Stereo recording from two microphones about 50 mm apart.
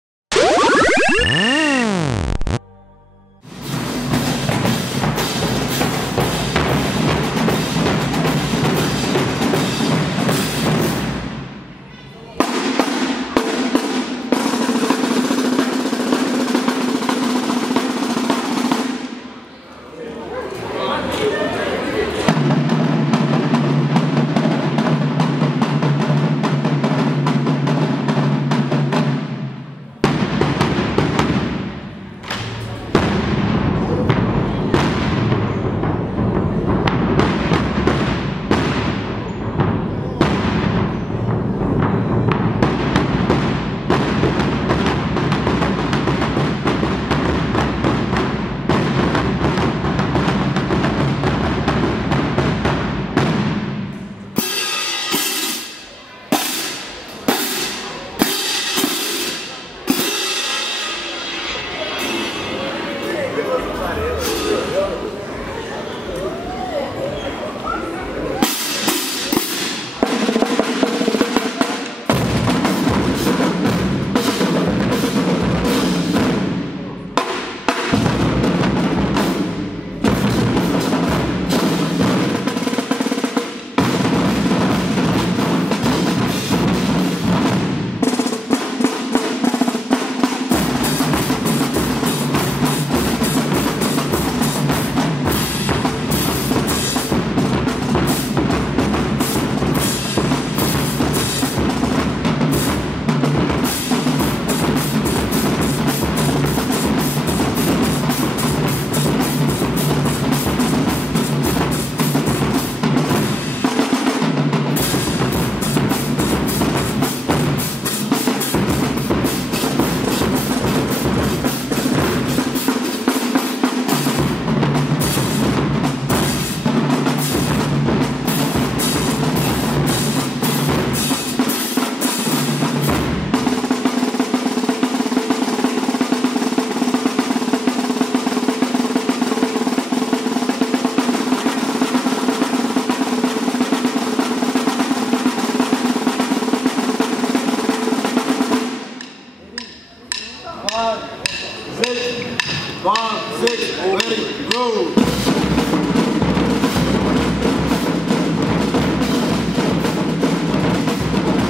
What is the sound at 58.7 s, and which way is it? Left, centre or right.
Drum kit, centre.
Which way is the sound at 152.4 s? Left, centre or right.
Centre.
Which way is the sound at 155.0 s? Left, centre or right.
Centre.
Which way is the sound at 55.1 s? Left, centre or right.
Centre.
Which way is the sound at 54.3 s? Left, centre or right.
Left.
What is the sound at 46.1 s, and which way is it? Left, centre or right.
Music, centre.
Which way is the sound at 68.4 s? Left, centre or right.
Centre.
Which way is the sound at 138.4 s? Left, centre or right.
Centre.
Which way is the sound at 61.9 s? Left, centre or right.
Centre.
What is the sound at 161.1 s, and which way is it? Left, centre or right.
Music, centre.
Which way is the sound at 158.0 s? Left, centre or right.
Centre.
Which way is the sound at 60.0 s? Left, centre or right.
Centre.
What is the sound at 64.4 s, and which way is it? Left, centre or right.
Music, centre.